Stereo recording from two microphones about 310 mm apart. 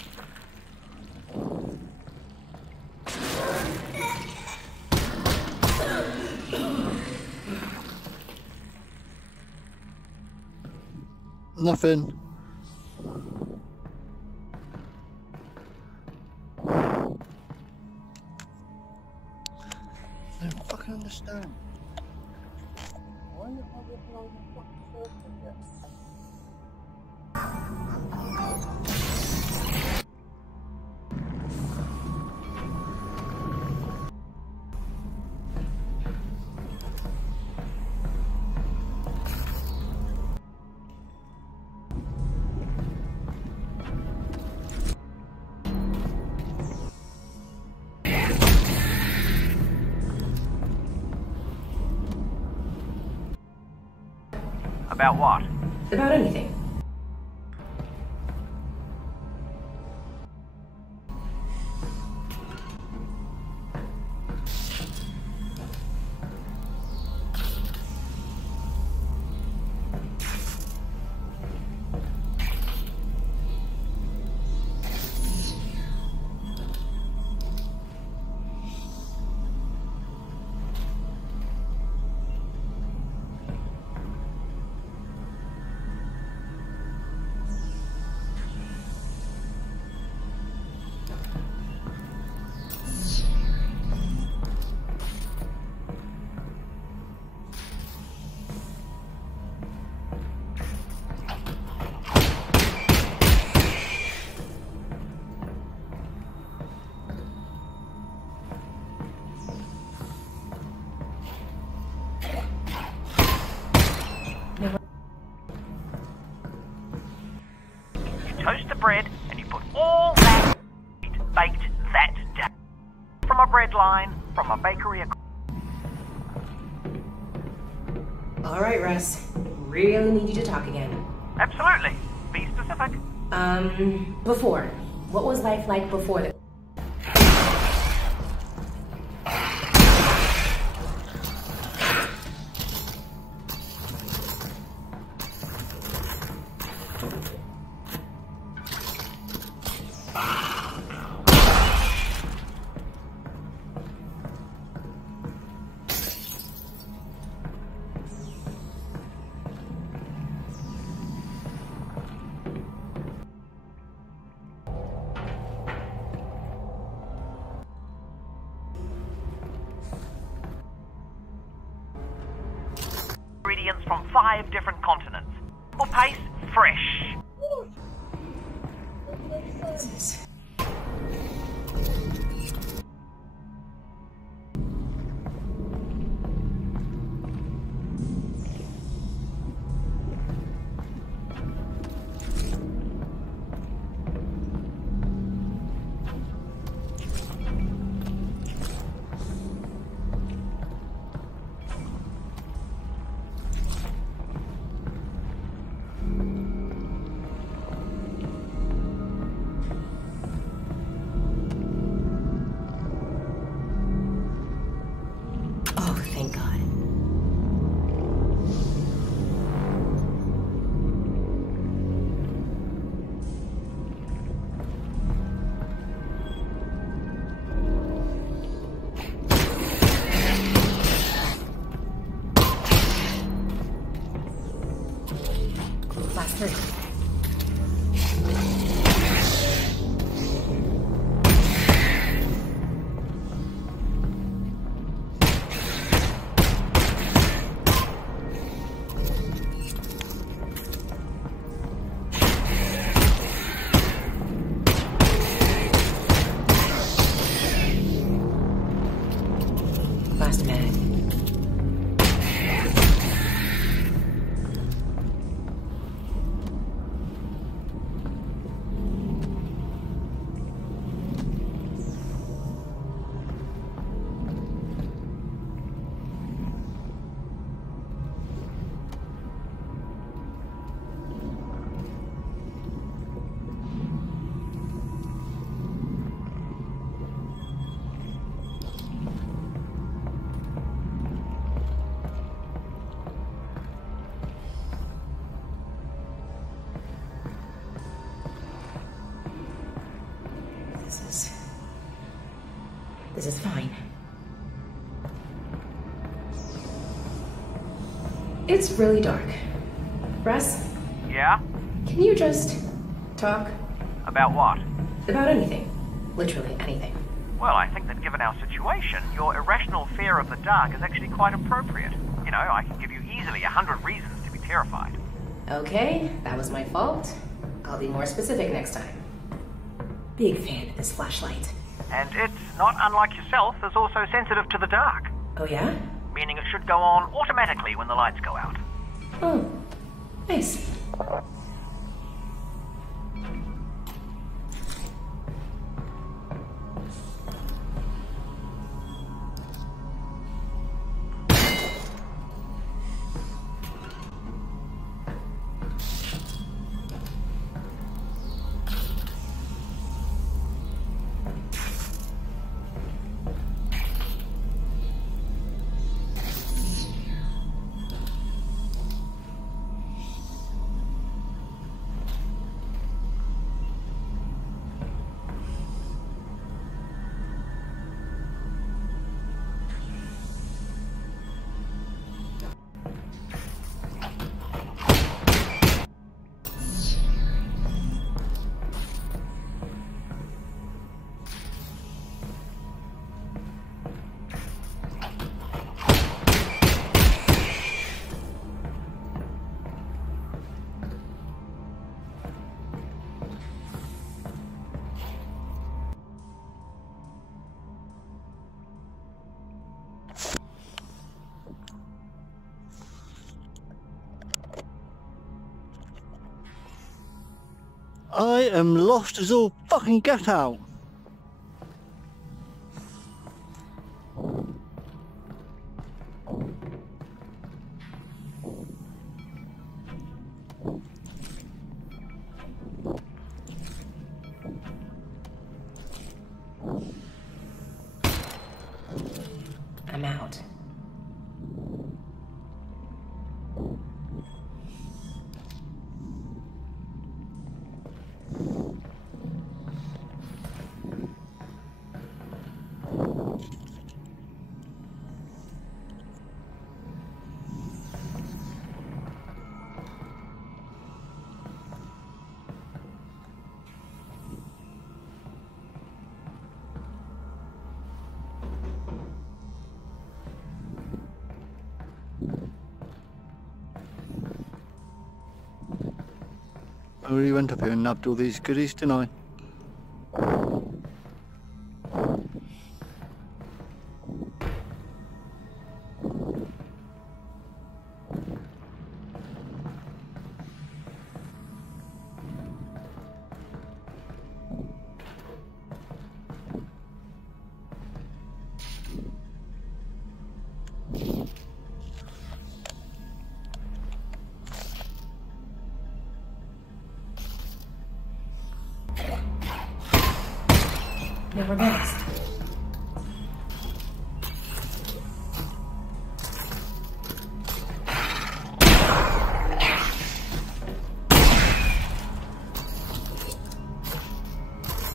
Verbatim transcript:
Nothing. I don't fucking understand. Why the hell is it on the fucking circle yet? About what? About anything. Toast the bread and you put all that baked that day from a bread line from a bakery. All right, Russ. Really need you to talk again. Absolutely. Be specific. Um, before. What was life like before the... Ingredients from five different continents. Or pace, fresh. Last minute. This is fine. It's really dark. Russ? Yeah? Can you just talk? About what? About anything. Literally anything. Well, I think that given our situation, your irrational fear of the dark is actually quite appropriate. You know, I can give you easily a hundred reasons to be terrified. Okay, that was my fault. I'll be more specific next time. Big fan of this flashlight. And it's not unlike yourself, is also sensitive to the dark. Oh yeah? Meaning it should go on automatically when the lights go out. Oh, nice. I am lost as all fucking get out. I'm out. I really went up here and nabbed all these goodies, didn't I? Never guessed.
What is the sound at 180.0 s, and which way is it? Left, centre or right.
Music, centre.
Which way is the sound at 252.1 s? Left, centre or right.
Centre.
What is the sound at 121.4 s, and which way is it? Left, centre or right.
Music, centre.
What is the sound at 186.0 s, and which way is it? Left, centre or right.
Music, centre.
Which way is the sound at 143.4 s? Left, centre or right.
Centre.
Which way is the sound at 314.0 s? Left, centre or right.
Centre.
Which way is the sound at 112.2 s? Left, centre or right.
Centre.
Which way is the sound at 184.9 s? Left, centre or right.
Centre.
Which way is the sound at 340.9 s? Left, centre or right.
Centre.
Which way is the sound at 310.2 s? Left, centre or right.
Centre.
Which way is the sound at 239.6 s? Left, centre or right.
Centre.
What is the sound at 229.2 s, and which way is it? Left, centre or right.
Music, centre.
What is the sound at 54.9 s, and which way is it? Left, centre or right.
Speech, centre.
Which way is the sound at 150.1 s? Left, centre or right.
Centre.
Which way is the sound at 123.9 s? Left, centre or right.
Centre.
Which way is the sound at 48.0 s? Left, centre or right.
Centre.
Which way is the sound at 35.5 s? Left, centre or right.
Centre.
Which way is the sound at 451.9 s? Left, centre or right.
Centre.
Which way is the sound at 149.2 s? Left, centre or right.
Centre.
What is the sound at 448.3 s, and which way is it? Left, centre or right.
Boat, centre.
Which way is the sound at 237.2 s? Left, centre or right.
Centre.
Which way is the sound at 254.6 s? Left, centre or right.
Centre.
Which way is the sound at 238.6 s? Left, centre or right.
Centre.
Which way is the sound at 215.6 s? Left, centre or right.
Centre.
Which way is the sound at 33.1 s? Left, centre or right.
Centre.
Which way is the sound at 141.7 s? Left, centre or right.
Centre.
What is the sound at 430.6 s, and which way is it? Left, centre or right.
Vehicle, centre.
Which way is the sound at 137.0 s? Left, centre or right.
Centre.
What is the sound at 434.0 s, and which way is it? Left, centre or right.
Music, centre.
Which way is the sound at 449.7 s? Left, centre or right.
Centre.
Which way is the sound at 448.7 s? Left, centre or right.
Centre.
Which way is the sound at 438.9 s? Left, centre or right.
Centre.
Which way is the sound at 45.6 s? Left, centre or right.
Centre.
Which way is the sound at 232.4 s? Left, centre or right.
Centre.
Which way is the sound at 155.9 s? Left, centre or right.
Centre.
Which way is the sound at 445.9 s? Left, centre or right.
Centre.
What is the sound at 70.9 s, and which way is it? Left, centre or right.
Music, centre.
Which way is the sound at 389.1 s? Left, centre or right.
Centre.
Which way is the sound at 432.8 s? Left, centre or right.
Centre.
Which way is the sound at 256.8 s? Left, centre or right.
Centre.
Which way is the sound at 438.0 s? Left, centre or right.
Centre.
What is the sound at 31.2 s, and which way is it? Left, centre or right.
Music, centre.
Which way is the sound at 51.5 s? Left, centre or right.
Centre.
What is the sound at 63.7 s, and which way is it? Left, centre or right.
Music, centre.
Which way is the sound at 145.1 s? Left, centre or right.
Centre.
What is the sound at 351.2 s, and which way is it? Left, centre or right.
Thunk, centre.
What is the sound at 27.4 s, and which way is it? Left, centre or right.
Music, centre.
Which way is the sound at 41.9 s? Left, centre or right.
Centre.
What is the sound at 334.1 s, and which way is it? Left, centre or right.
A woman's voice, centre.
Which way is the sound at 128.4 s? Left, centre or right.
Centre.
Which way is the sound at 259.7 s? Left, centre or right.
Centre.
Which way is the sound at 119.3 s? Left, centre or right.
Centre.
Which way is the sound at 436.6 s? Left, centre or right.
Centre.